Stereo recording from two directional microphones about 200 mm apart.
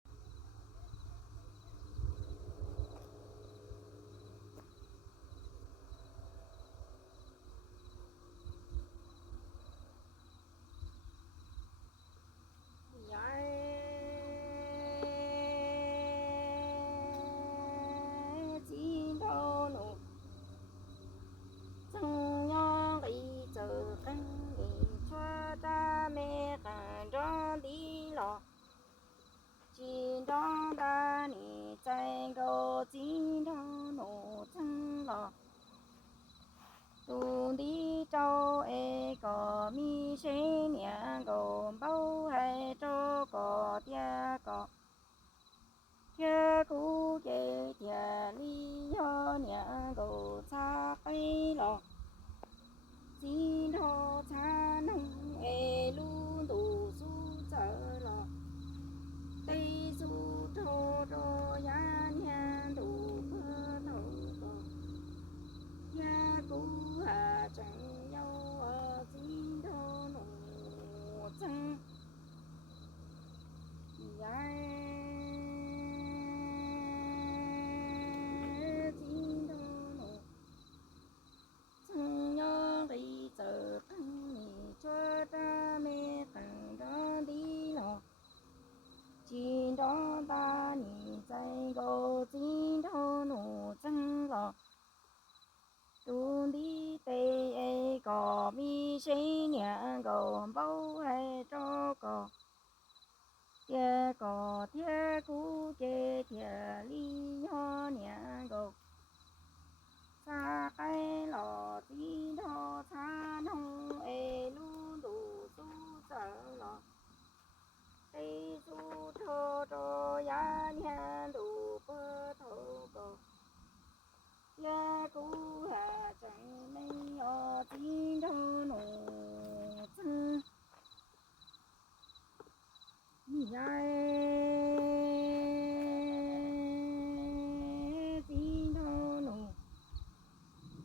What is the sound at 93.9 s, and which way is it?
Humming, 10° left (ahead or behind).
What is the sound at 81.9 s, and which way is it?
Lullaby, 60° left (ahead or behind).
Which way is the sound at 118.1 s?
Centre (ahead or behind).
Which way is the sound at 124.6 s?
30° right (ahead or behind).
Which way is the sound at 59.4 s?
55° left (ahead or behind).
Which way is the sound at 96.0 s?
Centre (ahead or behind).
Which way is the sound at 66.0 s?
60° left (ahead or behind).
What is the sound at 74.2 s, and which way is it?
Music, 40° left (ahead or behind).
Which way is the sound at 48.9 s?
20° left (ahead or behind).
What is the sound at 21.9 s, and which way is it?
Female singing, 20° left (ahead or behind).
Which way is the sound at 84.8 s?
60° left (ahead or behind).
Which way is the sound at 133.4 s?
50° right (ahead or behind).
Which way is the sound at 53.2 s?
40° left (ahead or behind).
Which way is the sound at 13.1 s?
60° left (ahead or behind).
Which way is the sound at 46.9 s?
15° left (ahead or behind).